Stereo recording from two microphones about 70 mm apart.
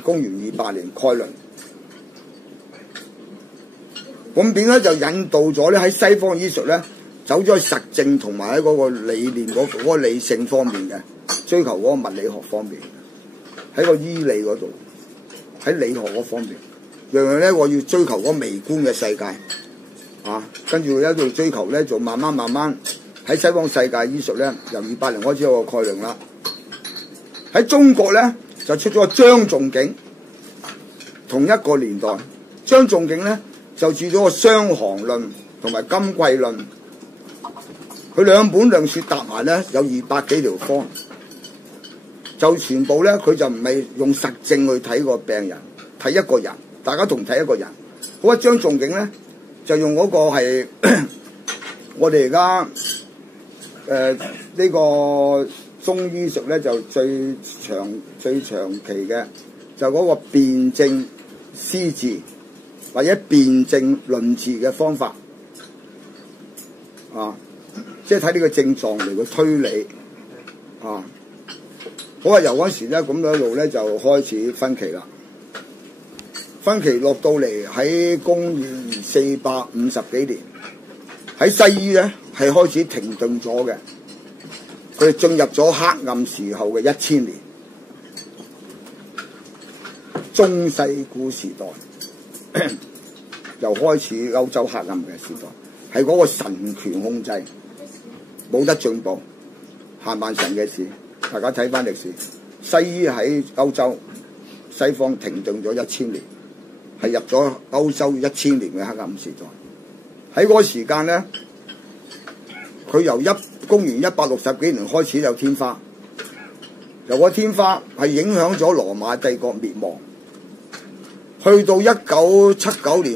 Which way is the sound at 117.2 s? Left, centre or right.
Right.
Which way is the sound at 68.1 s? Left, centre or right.
Right.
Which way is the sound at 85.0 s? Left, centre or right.
Right.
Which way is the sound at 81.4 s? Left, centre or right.
Right.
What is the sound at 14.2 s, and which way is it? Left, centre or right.
A man's voice, right.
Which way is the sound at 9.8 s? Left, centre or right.
Centre.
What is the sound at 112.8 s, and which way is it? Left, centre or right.
Speech, centre.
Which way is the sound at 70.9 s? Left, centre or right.
Right.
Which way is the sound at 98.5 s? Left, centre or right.
Centre.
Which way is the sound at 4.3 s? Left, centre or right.
Right.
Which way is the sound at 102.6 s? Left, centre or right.
Right.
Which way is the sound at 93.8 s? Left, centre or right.
Right.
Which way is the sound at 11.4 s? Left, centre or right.
Right.